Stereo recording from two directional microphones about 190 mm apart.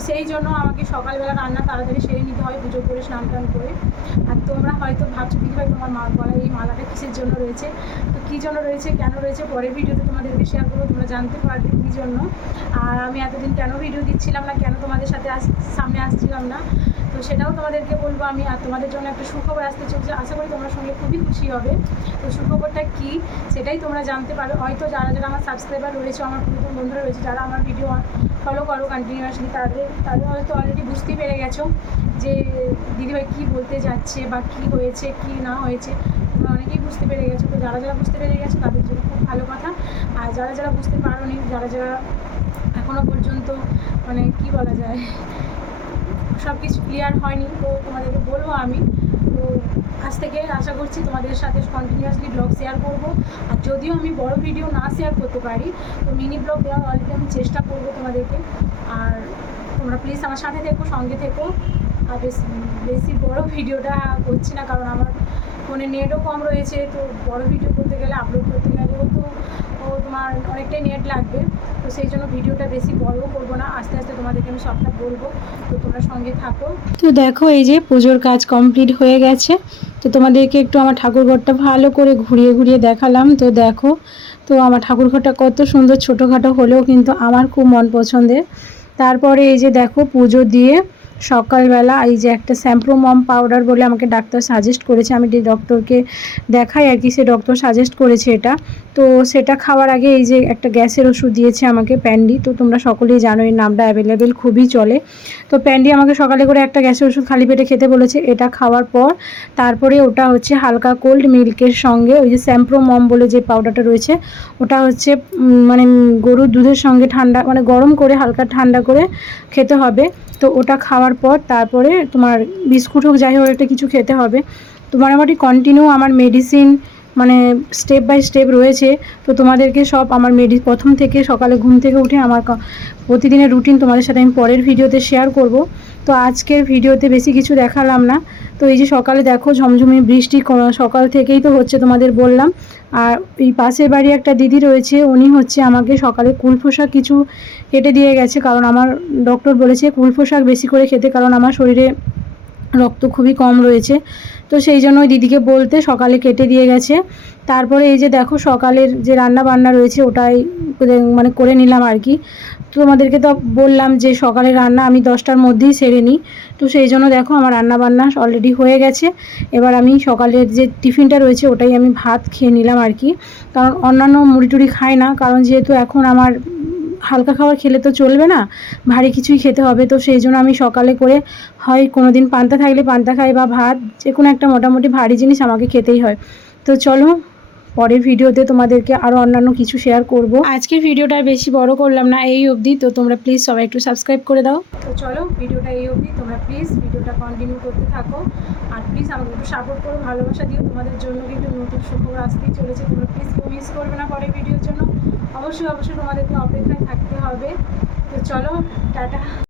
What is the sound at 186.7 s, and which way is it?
A woman's voice, 20° left (ahead or behind).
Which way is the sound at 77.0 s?
35° left (ahead or behind).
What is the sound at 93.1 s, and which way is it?
Speech, 15° left (ahead or behind).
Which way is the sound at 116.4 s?
15° left (ahead or behind).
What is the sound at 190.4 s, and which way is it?
A woman's voice, 30° left (ahead or behind).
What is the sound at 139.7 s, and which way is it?
A woman's voice, 15° left (ahead or behind).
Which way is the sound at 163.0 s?
20° left (ahead or behind).